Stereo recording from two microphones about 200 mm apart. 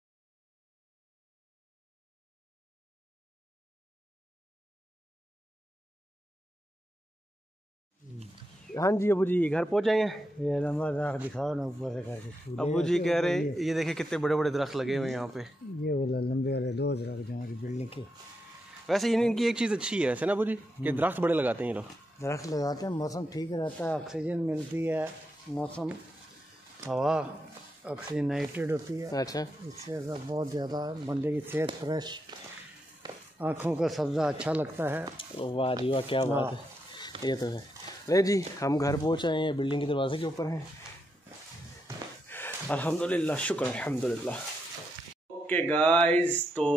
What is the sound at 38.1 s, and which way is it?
Speech, 15° left (ahead or behind).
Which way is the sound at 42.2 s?
10° left (ahead or behind).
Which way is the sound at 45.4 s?
10° left (ahead or behind).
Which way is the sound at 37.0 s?
20° left (ahead or behind).